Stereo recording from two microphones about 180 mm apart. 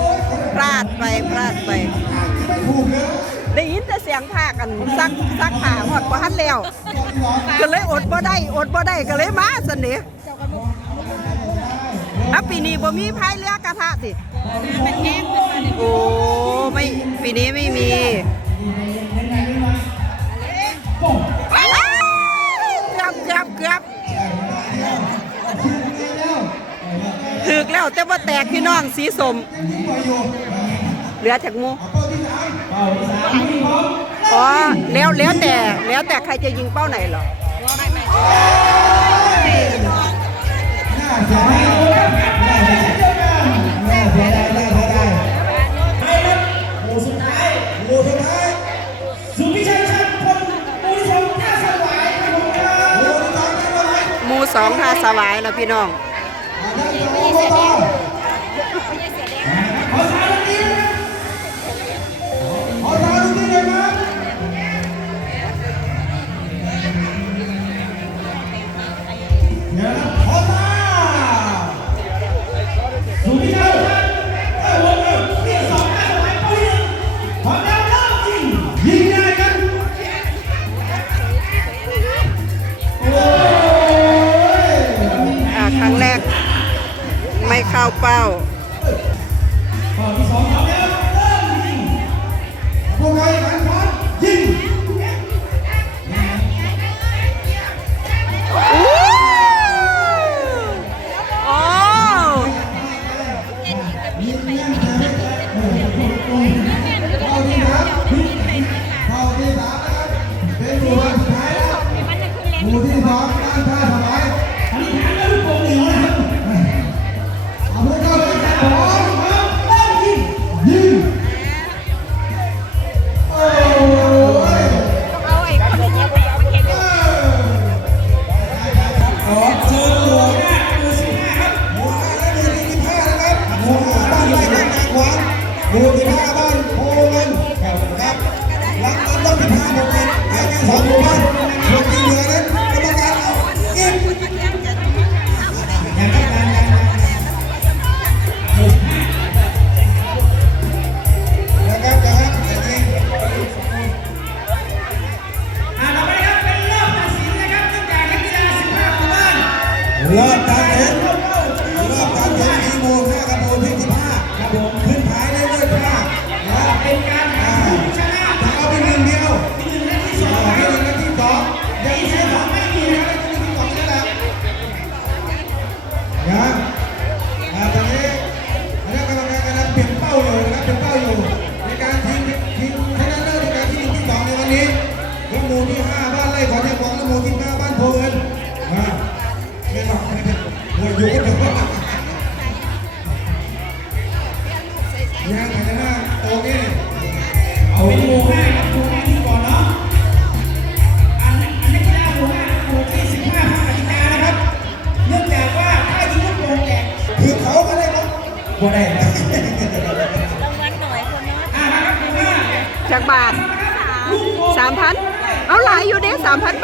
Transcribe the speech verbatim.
พลาดไปพลาดไปได้ยินแต่เสียงพากันซักซักผ้าหอดบ่ทันแล้วก็เลยอดบ่ได้อดบ่ได้ก็เลยมาซั่นนี่อ่ะปีนี้บ่มีพายเรือกระทะสิมันแห้งขึ้นมาโอ้ไม่ปีนี้ไม่มีเกือบเกือบเกือบถึกแล้วแต่ว่าแตกพี่น้องสีส้มเหลือจากมูอ๋อแล้วแล้วแต่แล้วแต่ใครจะยิงเป้าไหนเหรอหมูสองท่าสวายนะพี่น้องครั้งแรกไม่เข้าเป้าหมู่ที่ห้าบ้านโพเงินครับหลังนั้นต้องเป็นห้าหมู่เป็นหายแค่สองหมู่บ้านส่วนที่เหลือนั้นกรรมการเอาอินนะครับนะครับอย่างนี้อ่าต่อไปครับเป็นรอบตัดสินนะครับตั้งแต่นักกีฬาสิบห้าหมู่บ้านรอบตัดสินรอบตัดสินที่หมู่ห้ากับหมู่ที่สิบห้าครับผมขึ้นท้ายได้ด้วยค่ะเป็นการชนะแต่เอาเป็นหนึ่งเดียวที่หนึ่งและที่สองให้หนึ่งและที่สองยังที่สองไม่มีนะครับที่หนึ่งที่สองนี่แหละนะอ่าตอนนี้คณะกรรมการกำลังเปลี่ยนเป้าอยู่นะครับเปลี่ยนเป้าอยู่ในการทีมทีมชนะเลิศในการที่หนึ่งที่สองในวันนี้หมู่ที่ห้าบ้านไร่ขอนแก่นของหมู่ที่ห้าบ้านโพเงินอ่าไม่บอกไม่เป็นหัวอยู่ก็ถือว่ายังไงนะโอเคเอาเป็นหมู่ห้ากับหมู่ที่ก่อนเนาะอันอันนี้กีฬาหมู่ห้าหมู่ที่สิบห้าภาคกติกานะครับเนื่องจากว่าถ้ายิงลูกโป่งแตกคือเขาก็ได้ครับก็ได้รางวัลหน่อยคนนี้อ่าครับหมู่ห้าจากบาทสามพันเอาหลายอยู่เด้สามพัน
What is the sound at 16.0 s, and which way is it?
Speech, 10° left (ahead or behind).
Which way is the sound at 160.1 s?
50° left (ahead or behind).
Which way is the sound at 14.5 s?
55° left (ahead or behind).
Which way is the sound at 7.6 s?
10° left (ahead or behind).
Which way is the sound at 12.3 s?
10° left (ahead or behind).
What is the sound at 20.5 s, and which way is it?
Music, 80° left.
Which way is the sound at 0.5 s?
Centre (ahead or behind).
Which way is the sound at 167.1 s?
80° left.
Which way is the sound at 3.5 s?
15° left (ahead or behind).